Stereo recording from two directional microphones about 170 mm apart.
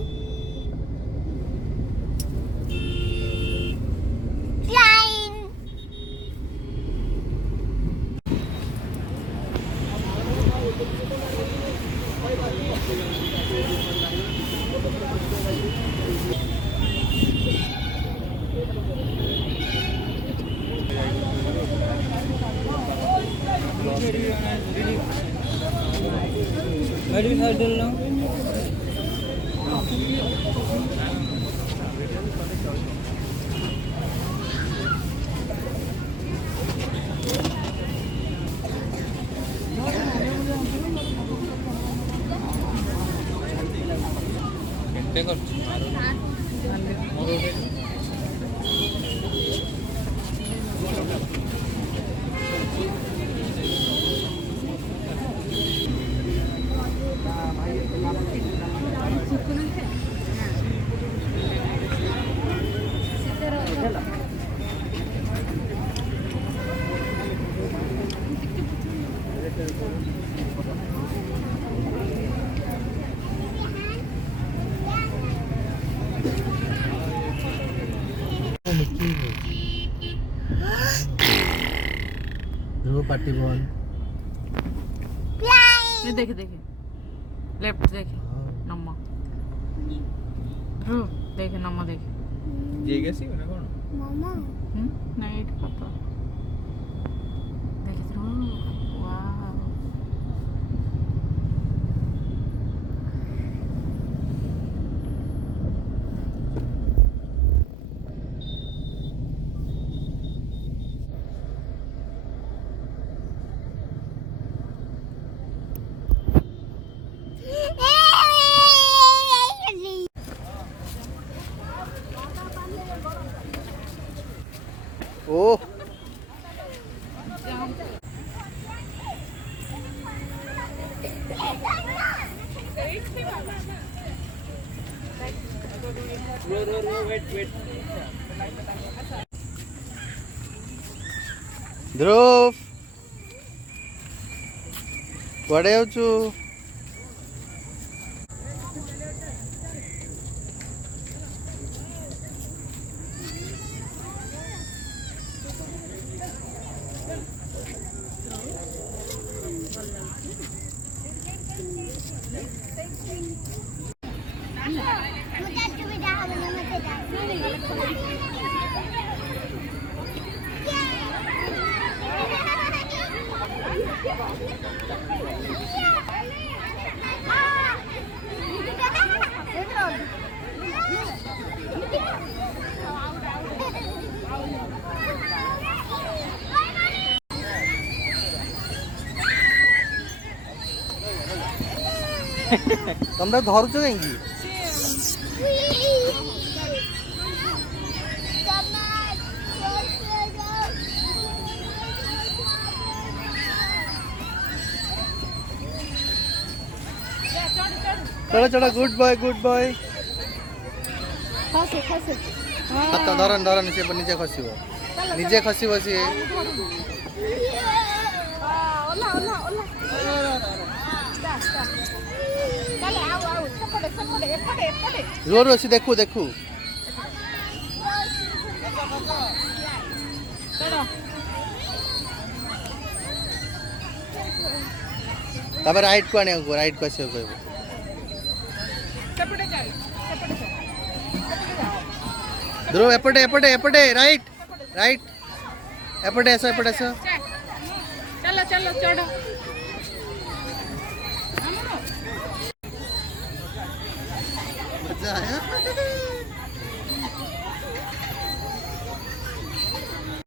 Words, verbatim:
Ready for the now? Take out. Party ball ये देखे देखे लेफ्ट देखे नम्मा ध्रुव देखे नम्मा देखे ये कैसी है ना कौन मामा हम्म नहीं पापा देखे ध्रुव वाह Oh. No, no, no, wait, wait. Dhruv. What are you? তোমরা ধরছো নাকি চলো চলো গুড বয় গুড বয় খসে খসে হাত ধরন ধরন সে নিচে খসিব নিজে খসিব সে ওলা ওলা ওলা জোর আছে দেখো দেখো তারপর রাইট কো আনে গো রাইট কইছে কইবো সেপটে যাই সেপটে যাই ধ্রুব এপটে এপটে এপটে রাইট রাইট এপটে এসো এপটে এসো চলো চলো চড়ো मजा आया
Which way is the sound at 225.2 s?
10° left (ahead or behind).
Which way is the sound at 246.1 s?
Centre (ahead or behind).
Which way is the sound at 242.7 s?
5° left (ahead or behind).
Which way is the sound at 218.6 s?
15° right (ahead or behind).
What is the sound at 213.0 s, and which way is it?
Speech, 5° left (ahead or behind).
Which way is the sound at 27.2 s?
30° left (ahead or behind).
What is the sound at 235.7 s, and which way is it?
Speech, 5° left (ahead or behind).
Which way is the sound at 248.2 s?
75° left (ahead or behind).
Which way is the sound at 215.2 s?
5° left (ahead or behind).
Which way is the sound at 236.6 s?
10° left (ahead or behind).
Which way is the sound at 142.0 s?
5° left (ahead or behind).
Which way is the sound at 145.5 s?
Centre (ahead or behind).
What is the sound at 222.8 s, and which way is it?
Vehicle, centre (ahead or behind).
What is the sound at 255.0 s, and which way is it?
Speech, centre (ahead or behind).